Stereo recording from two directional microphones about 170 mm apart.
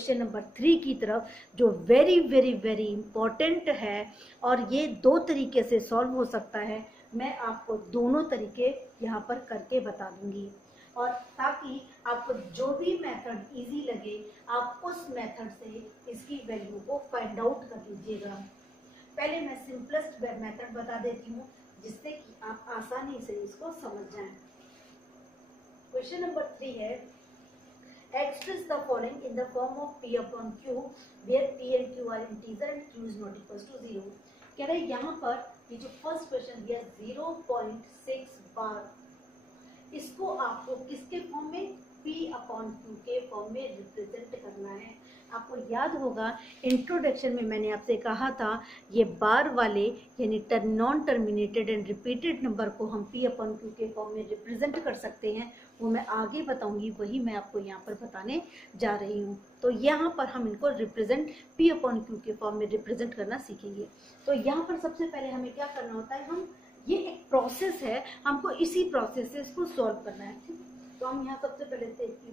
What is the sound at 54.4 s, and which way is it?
A woman's voice, 10° right (ahead or behind).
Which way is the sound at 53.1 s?
15° right (ahead or behind).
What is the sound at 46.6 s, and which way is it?
Speech, 15° right (ahead or behind).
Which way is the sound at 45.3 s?
5° left (ahead or behind).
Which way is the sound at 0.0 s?
15° left (ahead or behind).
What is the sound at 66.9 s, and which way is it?
A woman's voice, 10° left (ahead or behind).